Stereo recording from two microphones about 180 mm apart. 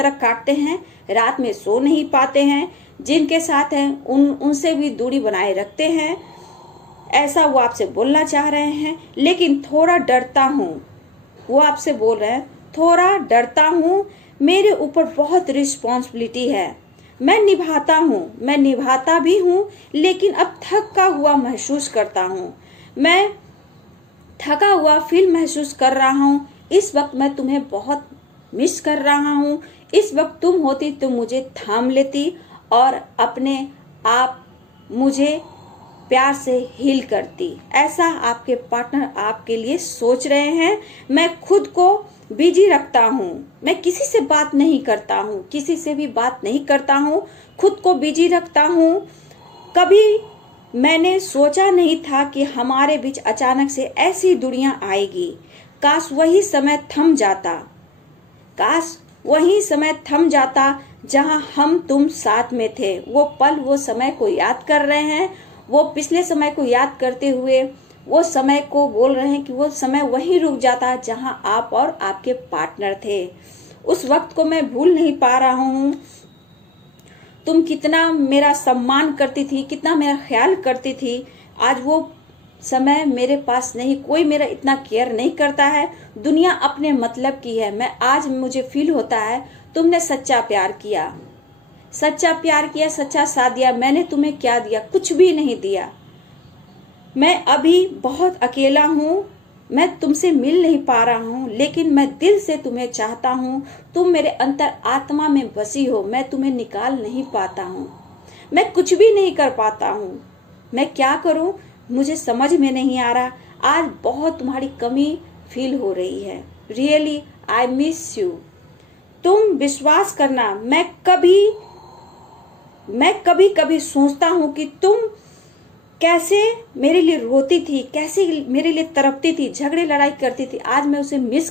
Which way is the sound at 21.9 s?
50° left (ahead or behind).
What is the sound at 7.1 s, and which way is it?
A woman's voice, 55° left (ahead or behind).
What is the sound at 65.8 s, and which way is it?
A woman's voice, 40° left (ahead or behind).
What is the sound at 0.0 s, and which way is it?
A woman's voice, 45° left (ahead or behind).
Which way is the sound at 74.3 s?
40° left (ahead or behind).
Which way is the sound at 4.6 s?
60° left (ahead or behind).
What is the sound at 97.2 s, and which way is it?
A woman's voice, 55° left (ahead or behind).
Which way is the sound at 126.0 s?
50° left (ahead or behind).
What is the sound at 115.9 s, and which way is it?
A woman's voice, 55° left (ahead or behind).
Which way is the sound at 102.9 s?
45° left (ahead or behind).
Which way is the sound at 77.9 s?
40° left (ahead or behind).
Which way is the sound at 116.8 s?
40° left (ahead or behind).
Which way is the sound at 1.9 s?
60° left (ahead or behind).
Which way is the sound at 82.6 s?
40° left (ahead or behind).